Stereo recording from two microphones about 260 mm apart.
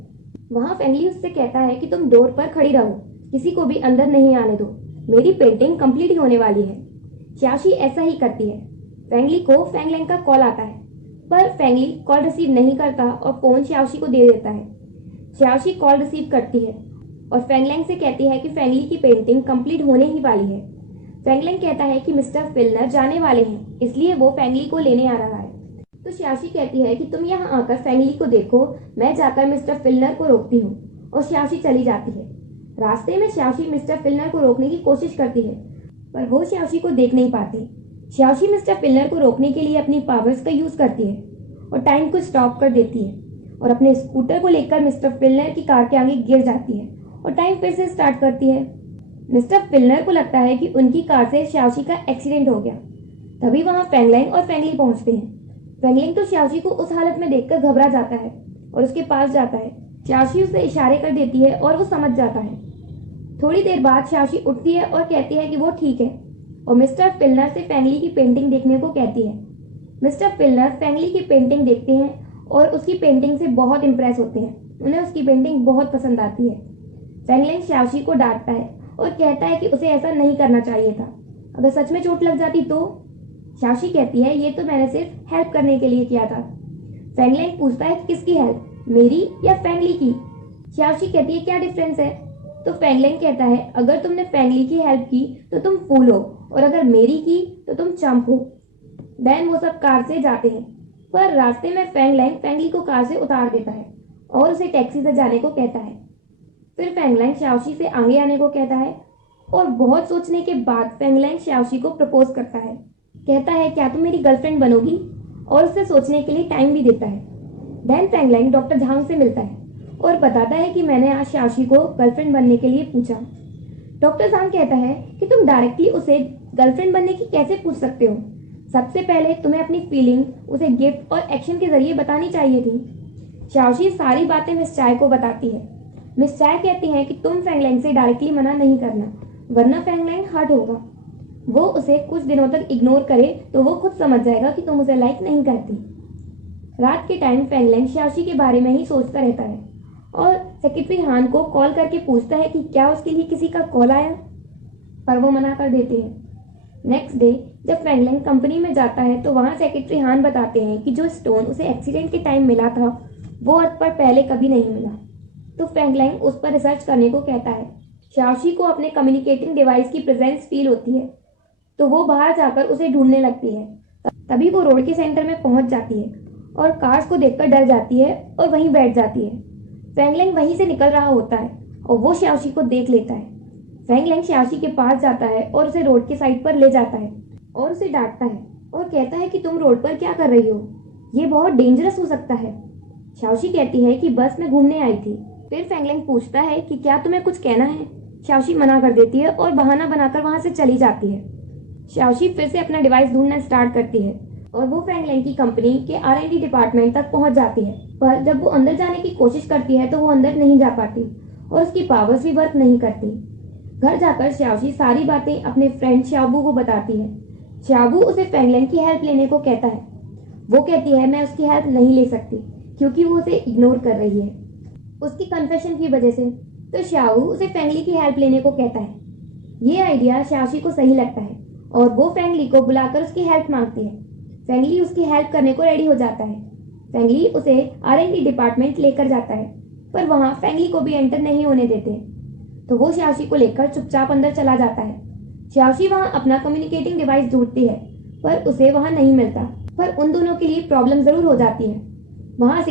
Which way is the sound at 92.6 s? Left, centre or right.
Right.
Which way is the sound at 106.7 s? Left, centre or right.
Right.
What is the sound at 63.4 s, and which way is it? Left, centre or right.
A woman's voice, right.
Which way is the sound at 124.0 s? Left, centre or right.
Right.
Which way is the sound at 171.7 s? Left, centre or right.
Right.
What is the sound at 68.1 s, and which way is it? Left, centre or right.
A woman's voice, right.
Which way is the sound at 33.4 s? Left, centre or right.
Right.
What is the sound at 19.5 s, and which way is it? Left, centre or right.
A woman's voice, right.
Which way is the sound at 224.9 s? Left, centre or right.
Right.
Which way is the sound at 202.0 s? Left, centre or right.
Right.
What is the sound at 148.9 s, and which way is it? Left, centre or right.
A woman's voice, right.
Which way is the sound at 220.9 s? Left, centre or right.
Right.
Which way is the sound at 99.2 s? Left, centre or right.
Right.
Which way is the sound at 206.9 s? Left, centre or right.
Right.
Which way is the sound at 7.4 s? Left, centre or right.
Right.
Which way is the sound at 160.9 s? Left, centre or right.
Right.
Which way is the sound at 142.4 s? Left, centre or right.
Right.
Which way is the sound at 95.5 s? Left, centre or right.
Right.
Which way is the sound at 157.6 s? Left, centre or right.
Right.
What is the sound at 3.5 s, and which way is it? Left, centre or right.
A woman's voice, right.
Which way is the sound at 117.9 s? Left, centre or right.
Right.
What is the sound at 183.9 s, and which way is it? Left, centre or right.
A woman's voice, right.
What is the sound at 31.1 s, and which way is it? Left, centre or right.
A woman's voice, right.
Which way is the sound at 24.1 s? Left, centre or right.
Right.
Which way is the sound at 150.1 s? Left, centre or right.
Right.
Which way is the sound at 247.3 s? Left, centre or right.
Right.